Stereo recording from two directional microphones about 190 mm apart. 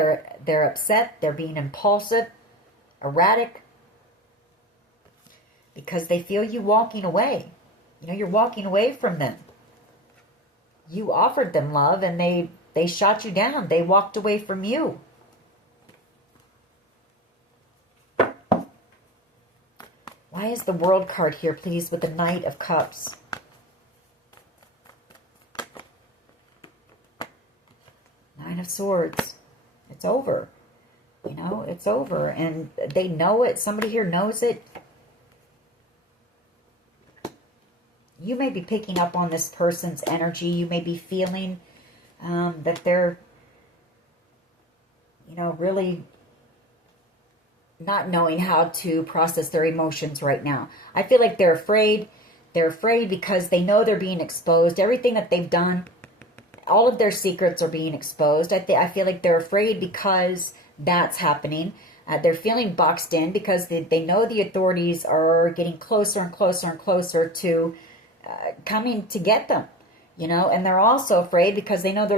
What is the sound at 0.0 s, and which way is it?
Speech, 50° left (ahead or behind).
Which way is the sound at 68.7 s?
50° left (ahead or behind).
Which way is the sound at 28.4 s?
50° left (ahead or behind).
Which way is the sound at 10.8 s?
50° left (ahead or behind).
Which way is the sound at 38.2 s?
50° left (ahead or behind).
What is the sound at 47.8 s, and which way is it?
Speech, 50° left (ahead or behind).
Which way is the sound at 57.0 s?
50° left (ahead or behind).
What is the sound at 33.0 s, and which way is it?
Speech, 50° left (ahead or behind).